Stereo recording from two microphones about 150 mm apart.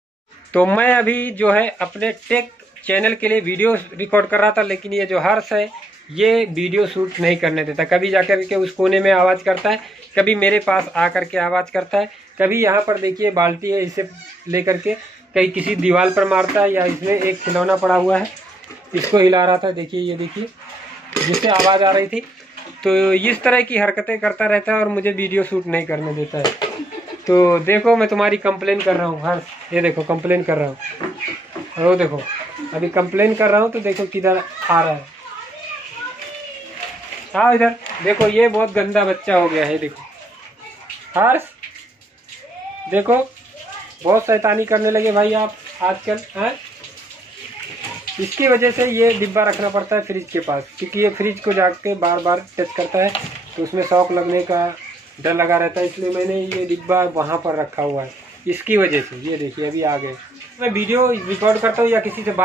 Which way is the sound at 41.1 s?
15° right (ahead or behind).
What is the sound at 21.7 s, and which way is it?
Speech, 30° right (ahead or behind).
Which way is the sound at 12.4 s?
15° right (ahead or behind).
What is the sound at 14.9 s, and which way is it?
Speech, 10° right (ahead or behind).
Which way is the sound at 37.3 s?
5° left (ahead or behind).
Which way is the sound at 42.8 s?
15° right (ahead or behind).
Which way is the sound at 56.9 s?
20° right (ahead or behind).